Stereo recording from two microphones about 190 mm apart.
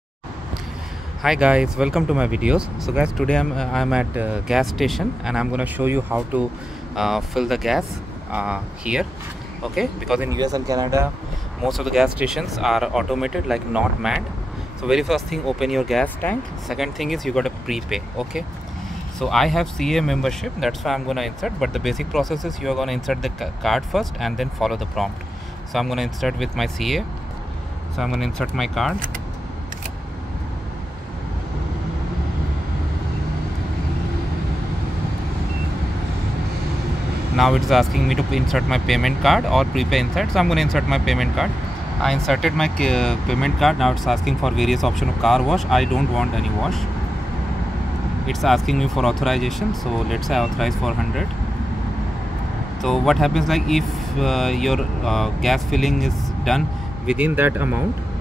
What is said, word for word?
Hi guys, welcome to my videos. So guys, today I'm uh, I'm at a gas station and I'm gonna show you how to uh, fill the gas uh, here. Okay, because in U S and Canada most of the gas stations are automated, like not manned. So very first thing, open your gas tank. Second thing is you got to prepay. Okay, so I have C A membership, that's why I'm gonna insert, but the basic process is you are gonna insert the card first and then follow the prompt. So I'm gonna insert with my C A. So I'm gonna insert my card. Now it's asking me to insert my payment card or prepay insert. So I'm going to insert my payment card. I inserted my uh, payment card. Now it's asking for various options of car wash. I don't want any wash. It's asking me for authorization. So let's say I authorize for one hundred. So what happens, like if uh, your uh, gas filling is done within that amount,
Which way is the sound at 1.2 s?
5° right (ahead or behind).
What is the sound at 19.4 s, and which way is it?
Speech, centre (ahead or behind).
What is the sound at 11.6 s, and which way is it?
Speech, centre (ahead or behind).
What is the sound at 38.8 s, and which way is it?
Speech, centre (ahead or behind).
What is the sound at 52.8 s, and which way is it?
Speech, centre (ahead or behind).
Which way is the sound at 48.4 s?
Centre (ahead or behind).